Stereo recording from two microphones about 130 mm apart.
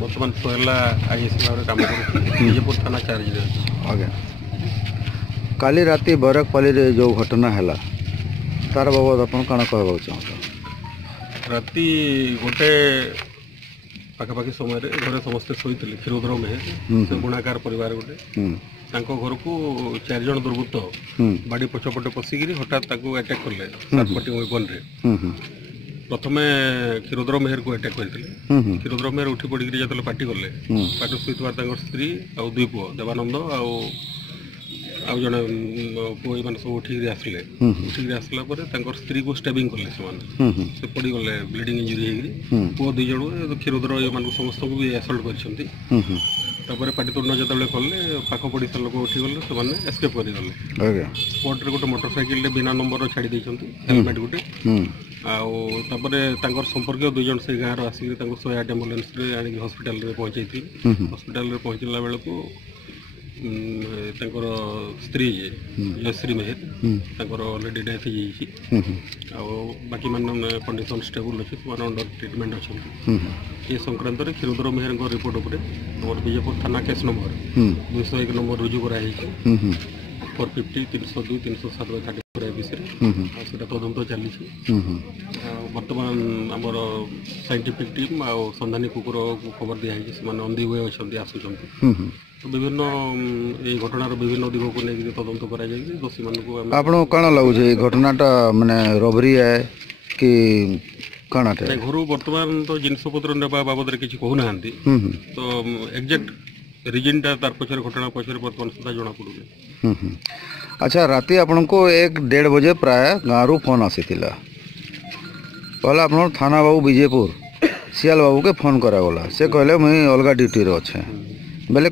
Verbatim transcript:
बर्तमान सोहेला आईएस भाव काम करजपुर थाना चार्ज आज्ञा काली राति बरकपाली जो घटना है तार बाबद आप कौन कहवा चाहता राति गोटे पाखापाखि समय घर समस्ते शोते क्षीरोधर में बुणाकार परिवार गोटे घर को चार जन दुर्बृत्त बाड़ी पछपटे पशिकी हठात अटैक कले सातपटी वेपन प्रथम क्षीरोधर मेहर को अटैक करते क्षीरोधर मेहर उठी पड़ी जो पार्टी कले पार्टी शुवा स्त्री आ दुई पुओ देवानंद आ जन पुओ मान सब उठिक आसले उठिक आसला स्त्री को स्टेबिंग कले से पड़गले ब्लीडिंग इंजुरी पुओ दुई जन क्षीरोधर मान समस्त को भी असल्ट कर पाटितुंड जो कले पाख पड़िशा लोक उठीगले से एस्केप करगले स्पॉट रे गोटे मोटरसाइकिल बिना नंबर छाड़ी हेलमेट गोटे आपर संपर्क दुई जन से गाँव आसिक शहे आठ एम्बुलेंस आनी हस्पिटाल पहुँचे हस्पिटाल पहुँचला बेलू स्त्री जयश्री मेहर अलरेडी डेथ हो बाकी मान कंडीशन स्टेबल अच्छे अंडर ट्रिटमेंट अच्छा ये संक्रांत में क्षीरोधर मेहर रिपोर्ट उपर आम विजयपुर थाना केस नंबर दुईश एक नंबर रुजु कराई फोर फिफ्टी तीन सौ दुई तीन सौ सात थर्टी फोर विषय तदंत चली बर्तमान आमर साइंटिफिक टीम आ संधानी कुकुर को खबर दिखाई से ऑन दी वे अच्छा आसुँच विभिन्न ये घटनार विभिन्न दिग को लेकिन तदंत कर दोषी मान आपको कौन लगुच घटनाटा माने रबरी है कि कौन घर बर्तमान तो जिनपतर नेबा बाबद किसी कहूना तो एक्जाक्ट रिजनटा तार पछर घटना पछर बर्तमान सुधा जना पड़ू अच्छा राति आपण को एक डेढ़ बजे प्राय गाँव फोन आसी कहला आप थाना बाबू विजयपुर सियाल बाबू के फोन करागला से कहले मुई अलग ड्यूटी रे अच्छे बेले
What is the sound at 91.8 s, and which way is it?
A man's voice, 5° left (ahead or behind).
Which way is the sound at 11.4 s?
20° right (ahead or behind).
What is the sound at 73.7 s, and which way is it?
Speech, 20° right (ahead or behind).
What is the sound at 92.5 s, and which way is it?
A man's voice, 30° right (ahead or behind).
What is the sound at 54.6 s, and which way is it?
Speech, centre (ahead or behind).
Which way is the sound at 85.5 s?
20° right (ahead or behind).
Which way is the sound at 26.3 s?
5° right (ahead or behind).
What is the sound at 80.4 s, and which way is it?
Speech, 30° right (ahead or behind).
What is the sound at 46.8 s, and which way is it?
Speech, 15° right (ahead or behind).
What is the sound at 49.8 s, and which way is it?
Speech, 20° right (ahead or behind).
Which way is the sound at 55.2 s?
20° right (ahead or behind).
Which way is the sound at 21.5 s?
20° right (ahead or behind).